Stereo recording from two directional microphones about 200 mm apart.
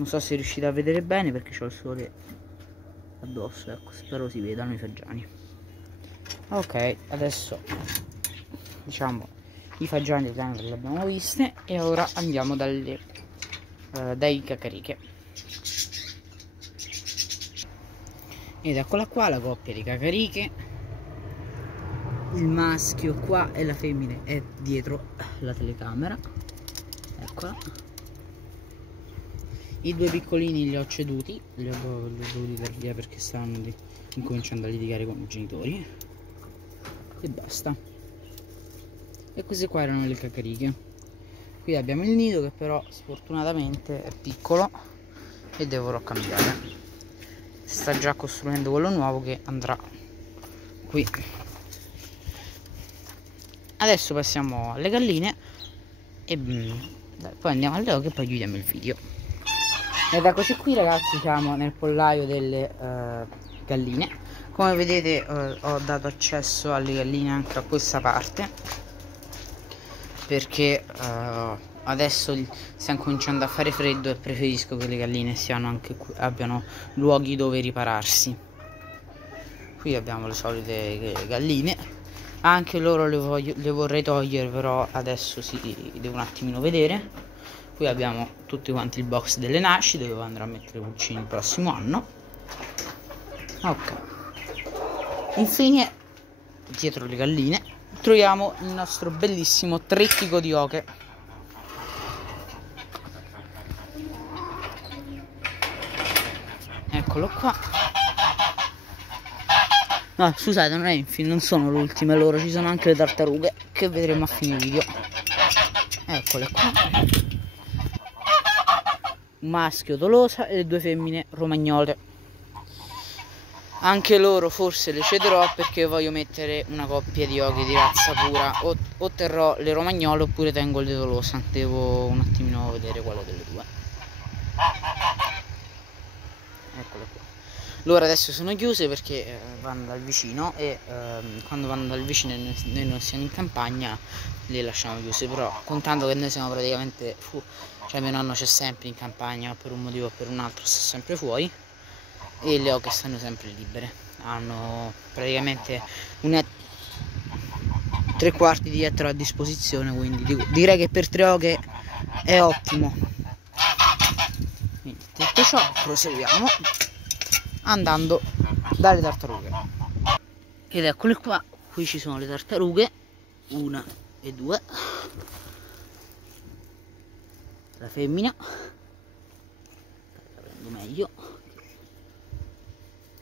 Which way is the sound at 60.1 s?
10° left (ahead or behind).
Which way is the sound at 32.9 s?
45° left (ahead or behind).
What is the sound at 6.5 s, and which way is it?
Speech, 15° right (ahead or behind).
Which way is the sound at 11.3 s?
5° right (ahead or behind).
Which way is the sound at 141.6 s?
Centre (ahead or behind).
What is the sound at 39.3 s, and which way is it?
Speech, 55° left (ahead or behind).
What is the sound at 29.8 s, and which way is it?
Speech, 50° left (ahead or behind).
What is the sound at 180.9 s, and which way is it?
Speech, 25° left (ahead or behind).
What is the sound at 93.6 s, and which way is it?
Speech, 10° right (ahead or behind).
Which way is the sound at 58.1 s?
Centre (ahead or behind).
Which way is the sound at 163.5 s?
55° right (ahead or behind).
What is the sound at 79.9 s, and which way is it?
A man's voice, 10° left (ahead or behind).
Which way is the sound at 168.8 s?
20° right (ahead or behind).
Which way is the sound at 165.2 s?
60° right (ahead or behind).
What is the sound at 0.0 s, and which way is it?
Speech, 10° left (ahead or behind).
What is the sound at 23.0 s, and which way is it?
Speech, 55° left (ahead or behind).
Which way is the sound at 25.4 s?
20° left (ahead or behind).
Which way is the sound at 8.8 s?
20° right (ahead or behind).